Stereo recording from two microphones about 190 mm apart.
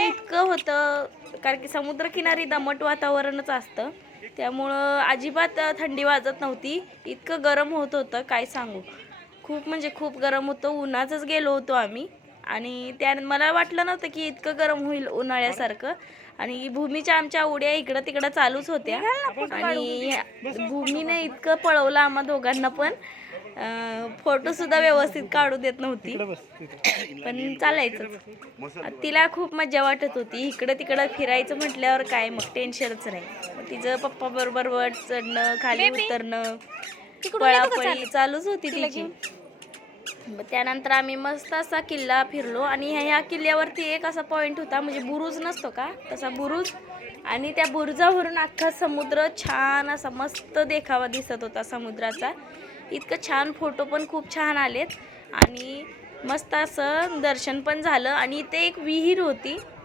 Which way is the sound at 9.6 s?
Centre (ahead or behind).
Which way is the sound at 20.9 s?
5° right (ahead or behind).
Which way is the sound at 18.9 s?
10° left (ahead or behind).